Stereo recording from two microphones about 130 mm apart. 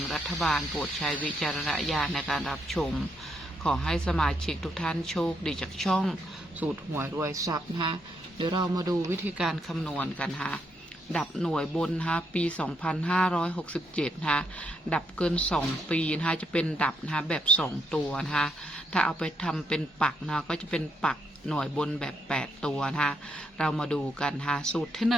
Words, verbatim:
รัฐบาลโปรดใช้วิจารณญาณในการรับชมขอให้สมาชิกทุกท่านโชคดีจากช่องสูตรหวยรวยทรัพย์นะฮะเดี๋ยวเรามาดูวิธีการคำนวณกันฮะดับหน่วยบนฮะปีสองพันห้าร้อยหกสิบเจ็ดฮะดับเกินสองปีนะฮะจะเป็นดับนะฮะแบบสองตัวนะฮะถ้าเอาไปทำเป็นปักนะก็จะเป็นปักหน่วยบนแบบแปดตัวนะฮะเรามาดูกันฮะสูตรที่หนึ่ง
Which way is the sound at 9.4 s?
Centre (ahead or behind).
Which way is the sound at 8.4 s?
35° right (ahead or behind).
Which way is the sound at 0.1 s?
Centre (ahead or behind).